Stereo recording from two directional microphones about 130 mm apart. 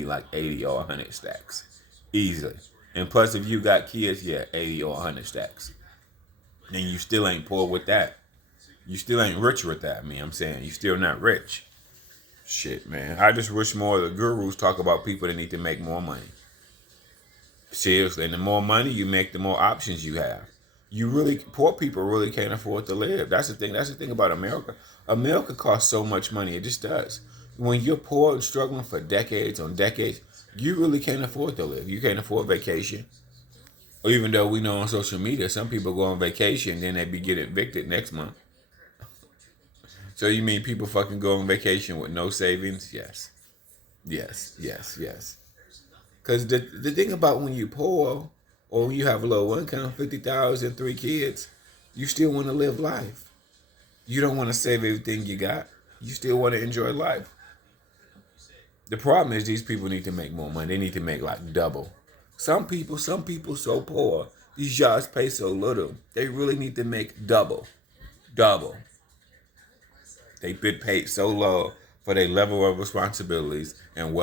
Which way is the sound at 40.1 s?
30° right (ahead or behind).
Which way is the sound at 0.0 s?
25° right (ahead or behind).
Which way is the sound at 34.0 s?
35° right (ahead or behind).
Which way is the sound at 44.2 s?
30° right (ahead or behind).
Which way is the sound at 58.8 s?
25° right (ahead or behind).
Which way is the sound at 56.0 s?
25° right (ahead or behind).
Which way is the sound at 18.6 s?
30° right (ahead or behind).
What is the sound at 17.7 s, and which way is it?
Speech, 30° right (ahead or behind).